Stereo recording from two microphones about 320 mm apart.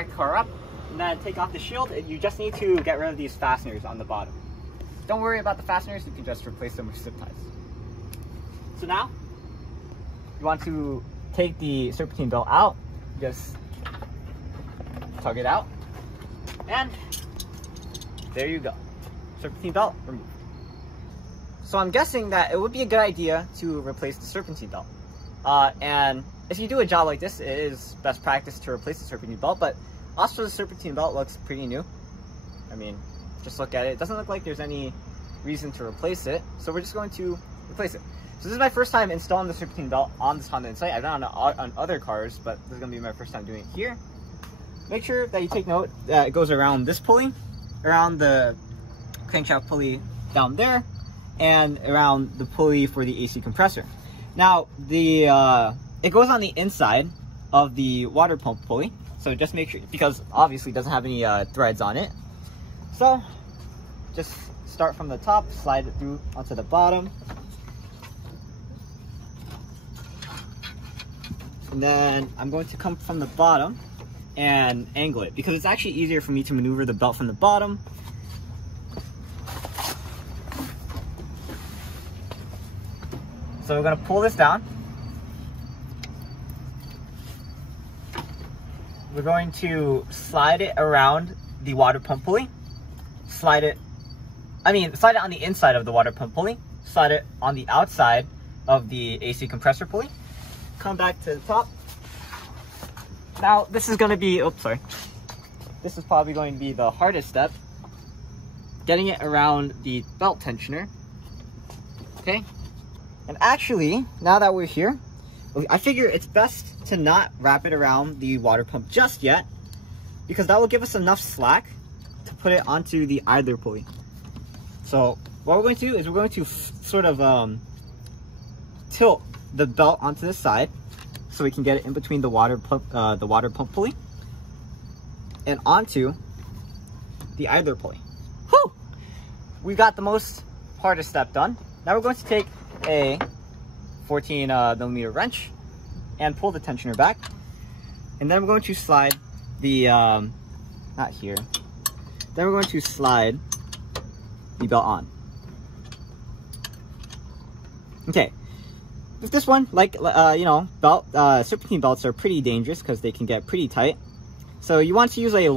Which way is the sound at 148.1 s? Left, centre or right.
Right.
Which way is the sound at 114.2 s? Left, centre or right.
Centre.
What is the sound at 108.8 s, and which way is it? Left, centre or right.
Speech, centre.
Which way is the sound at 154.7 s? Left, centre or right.
Centre.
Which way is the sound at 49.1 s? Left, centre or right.
Centre.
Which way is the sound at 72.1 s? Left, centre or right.
Right.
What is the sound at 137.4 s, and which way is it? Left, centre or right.
Speech, centre.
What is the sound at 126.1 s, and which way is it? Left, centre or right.
Speech, centre.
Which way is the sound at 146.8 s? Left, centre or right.
Centre.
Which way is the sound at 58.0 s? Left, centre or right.
Centre.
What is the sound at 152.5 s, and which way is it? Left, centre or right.
Speech, centre.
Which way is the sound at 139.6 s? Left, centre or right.
Centre.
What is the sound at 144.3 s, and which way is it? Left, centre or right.
Speech, centre.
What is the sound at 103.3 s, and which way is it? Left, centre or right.
Speech, centre.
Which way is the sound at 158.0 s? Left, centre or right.
Centre.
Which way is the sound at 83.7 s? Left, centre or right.
Centre.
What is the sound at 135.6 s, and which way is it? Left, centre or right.
Speech, centre.